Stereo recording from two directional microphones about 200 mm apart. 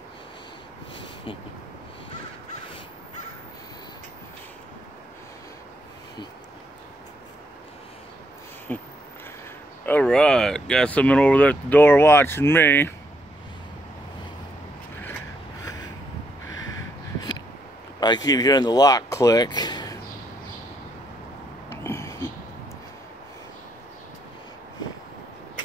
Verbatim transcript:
All right, got someone over there at the door watching me. I keep hearing the lock click.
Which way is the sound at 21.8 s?
15° left (ahead or behind).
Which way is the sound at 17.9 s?
20° left (ahead or behind).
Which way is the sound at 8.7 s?
10° left (ahead or behind).